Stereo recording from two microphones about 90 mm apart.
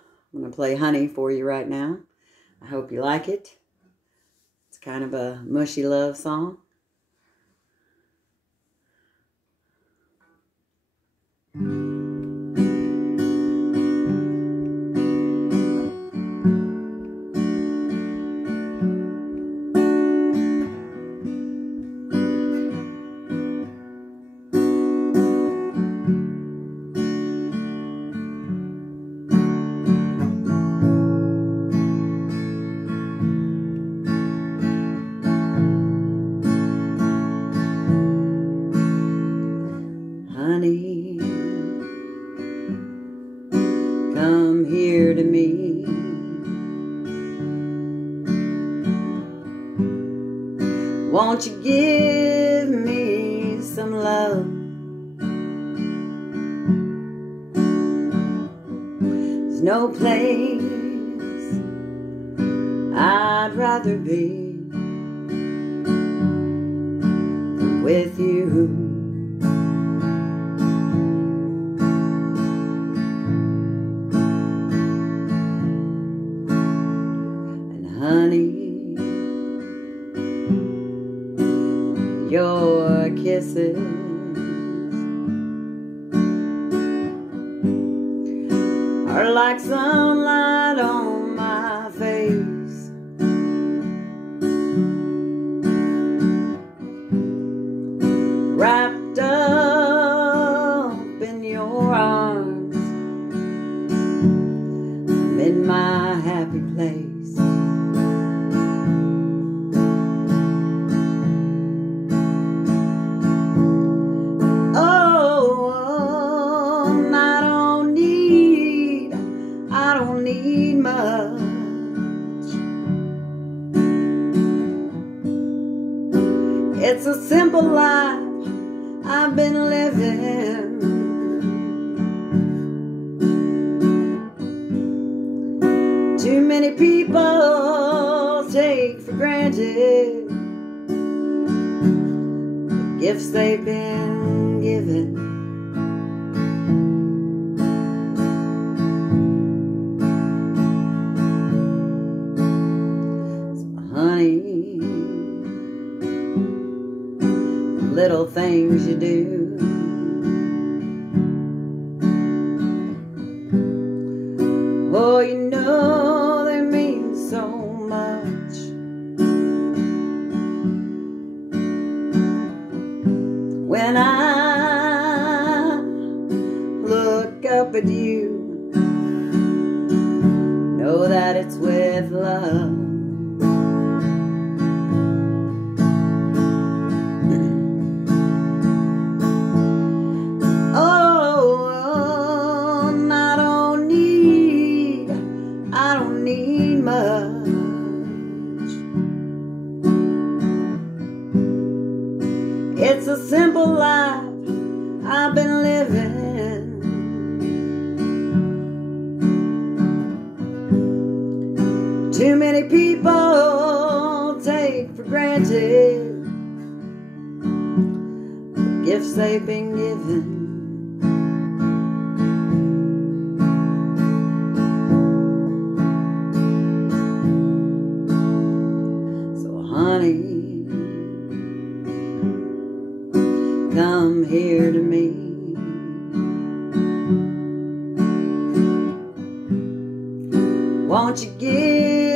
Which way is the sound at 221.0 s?
35° right (ahead or behind).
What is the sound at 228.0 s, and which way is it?
Music, 25° right (ahead or behind).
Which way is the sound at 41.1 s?
40° right (ahead or behind).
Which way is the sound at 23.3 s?
30° right (ahead or behind).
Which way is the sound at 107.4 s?
30° right (ahead or behind).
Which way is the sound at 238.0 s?
30° right (ahead or behind).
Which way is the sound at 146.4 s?
20° right (ahead or behind).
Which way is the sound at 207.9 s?
25° right (ahead or behind).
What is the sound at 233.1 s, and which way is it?
Guitar, 35° right (ahead or behind).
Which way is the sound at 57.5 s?
25° right (ahead or behind).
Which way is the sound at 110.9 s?
30° right (ahead or behind).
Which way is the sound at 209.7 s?
10° right (ahead or behind).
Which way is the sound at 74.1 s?
15° right (ahead or behind).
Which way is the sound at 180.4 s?
5° right (ahead or behind).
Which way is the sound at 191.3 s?
5° right (ahead or behind).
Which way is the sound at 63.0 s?
5° right (ahead or behind).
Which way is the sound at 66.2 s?
25° right (ahead or behind).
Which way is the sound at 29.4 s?
20° right (ahead or behind).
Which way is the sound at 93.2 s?
25° right (ahead or behind).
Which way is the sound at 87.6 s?
40° right (ahead or behind).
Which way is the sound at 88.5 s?
30° right (ahead or behind).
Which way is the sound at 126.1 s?
45° right (ahead or behind).